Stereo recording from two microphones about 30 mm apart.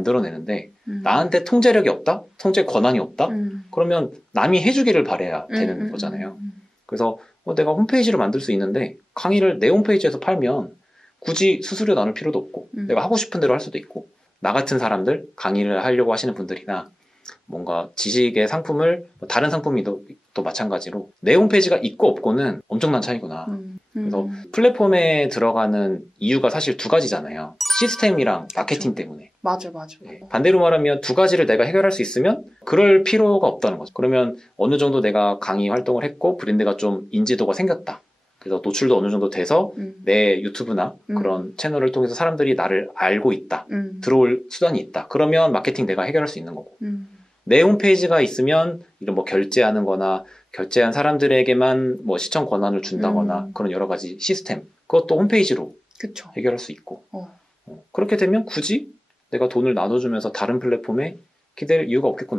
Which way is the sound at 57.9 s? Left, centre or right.
Left.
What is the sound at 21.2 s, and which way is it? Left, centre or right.
Speech, left.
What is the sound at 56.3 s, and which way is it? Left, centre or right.
Speech, centre.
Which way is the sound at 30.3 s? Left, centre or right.
Left.